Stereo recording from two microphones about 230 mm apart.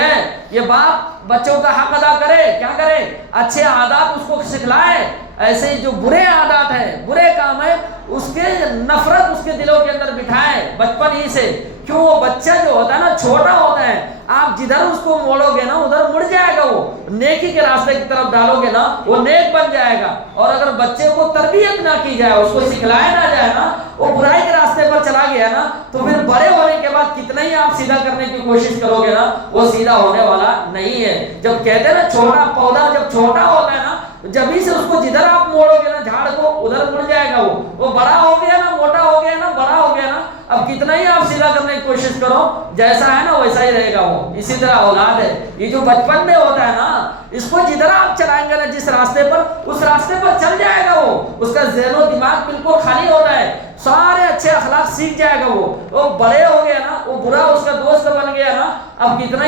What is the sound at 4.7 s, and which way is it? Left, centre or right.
A woman's voice, right.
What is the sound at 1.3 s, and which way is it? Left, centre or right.
A woman's voice, right.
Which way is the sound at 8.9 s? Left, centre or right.
Right.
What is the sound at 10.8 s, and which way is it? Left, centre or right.
A woman's voice, right.